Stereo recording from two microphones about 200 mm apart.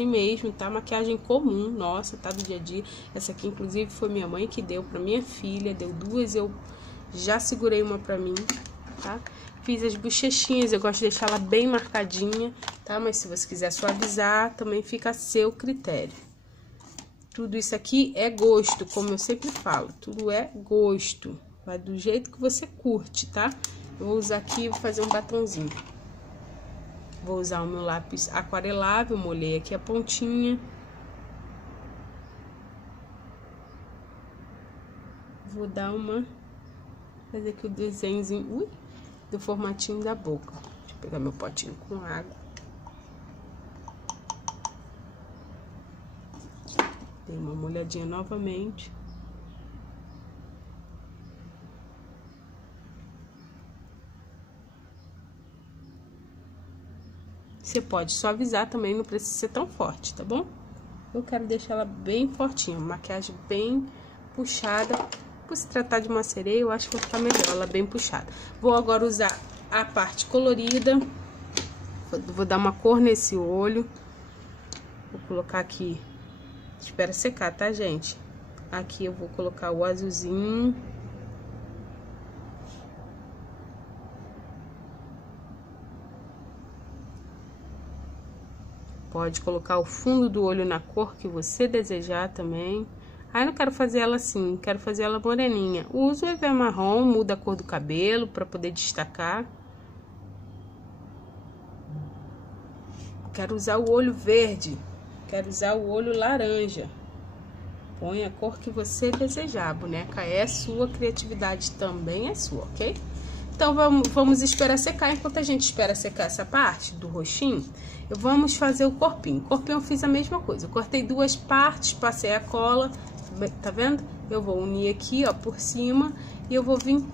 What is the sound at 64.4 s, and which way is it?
Speech, 15° left (ahead or behind).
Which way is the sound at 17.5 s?
15° left (ahead or behind).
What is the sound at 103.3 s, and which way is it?
A woman's voice, 15° left (ahead or behind).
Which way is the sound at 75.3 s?
10° left (ahead or behind).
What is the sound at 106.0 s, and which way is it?
Speech, 30° left (ahead or behind).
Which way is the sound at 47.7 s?
25° left (ahead or behind).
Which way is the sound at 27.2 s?
20° left (ahead or behind).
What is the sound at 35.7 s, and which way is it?
Speech, 30° left (ahead or behind).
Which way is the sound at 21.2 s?
25° left (ahead or behind).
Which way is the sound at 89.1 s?
15° left (ahead or behind).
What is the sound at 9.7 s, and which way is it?
Speech, 5° left (ahead or behind).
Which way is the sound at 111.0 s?
20° left (ahead or behind).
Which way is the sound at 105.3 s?
30° left (ahead or behind).